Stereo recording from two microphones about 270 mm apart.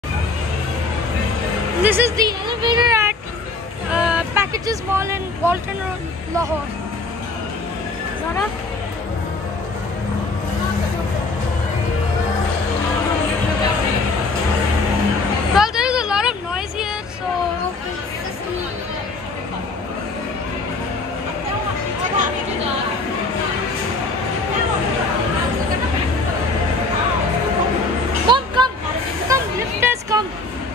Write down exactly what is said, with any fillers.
This is the elevator at uh, Packages Mall in Walton Road, Lahore. Zara? Well, there is a lot of noise here, so come, come, come, lift has come.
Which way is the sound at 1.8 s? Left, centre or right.
Centre.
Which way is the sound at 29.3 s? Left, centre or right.
Centre.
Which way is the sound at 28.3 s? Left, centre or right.
Centre.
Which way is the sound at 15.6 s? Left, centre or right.
Centre.